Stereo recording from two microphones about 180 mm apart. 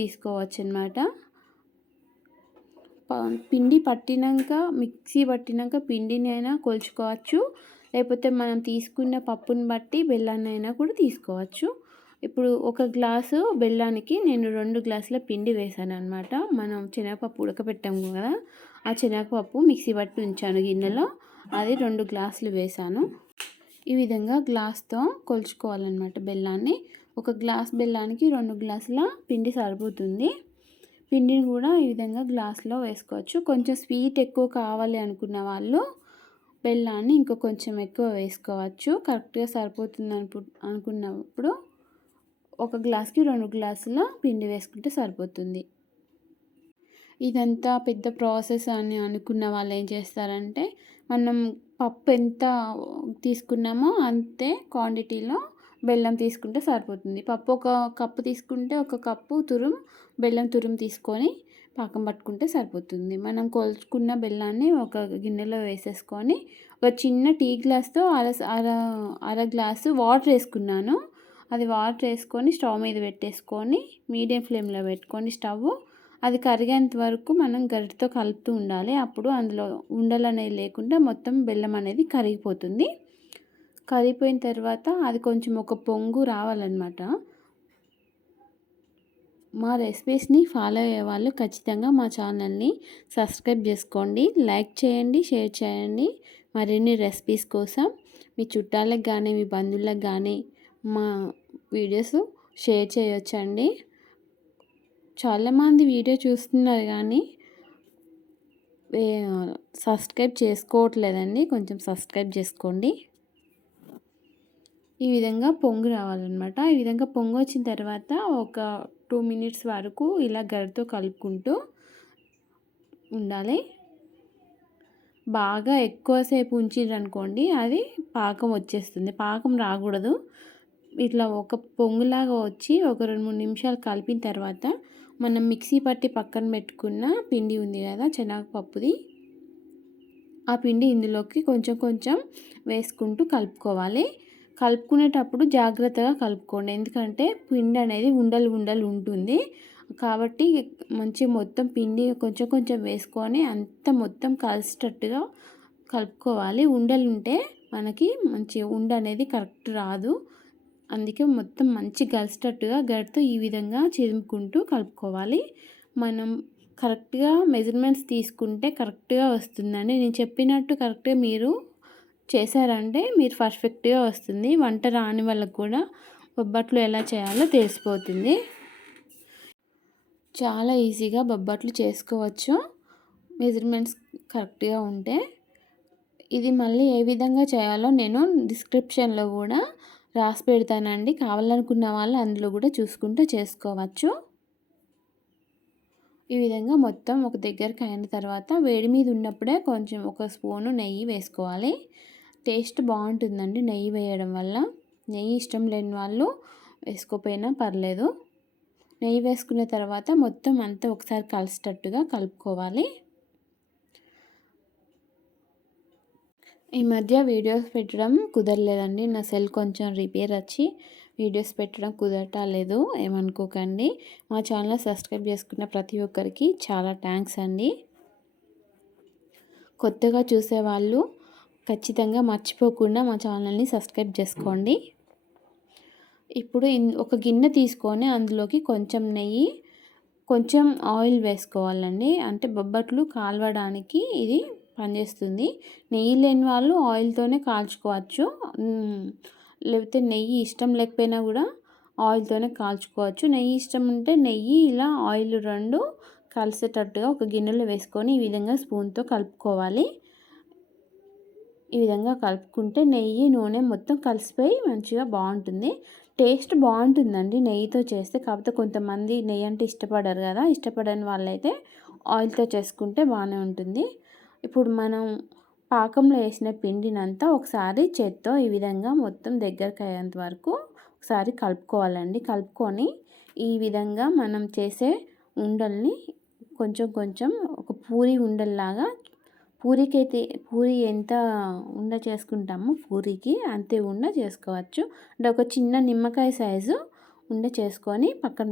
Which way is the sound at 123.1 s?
15° left (ahead or behind).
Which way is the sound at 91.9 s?
25° left (ahead or behind).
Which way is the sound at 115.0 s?
20° left (ahead or behind).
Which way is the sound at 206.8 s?
20° left (ahead or behind).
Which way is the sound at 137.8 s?
20° left (ahead or behind).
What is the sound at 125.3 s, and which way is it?
A woman's voice, 15° left (ahead or behind).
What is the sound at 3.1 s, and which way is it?
Speech, 15° left (ahead or behind).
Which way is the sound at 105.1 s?
20° left (ahead or behind).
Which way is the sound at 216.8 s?
35° left (ahead or behind).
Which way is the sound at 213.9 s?
25° left (ahead or behind).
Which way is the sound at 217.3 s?
15° left (ahead or behind).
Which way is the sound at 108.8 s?
20° left (ahead or behind).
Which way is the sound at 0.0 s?
10° left (ahead or behind).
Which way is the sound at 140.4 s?
15° left (ahead or behind).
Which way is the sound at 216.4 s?
25° left (ahead or behind).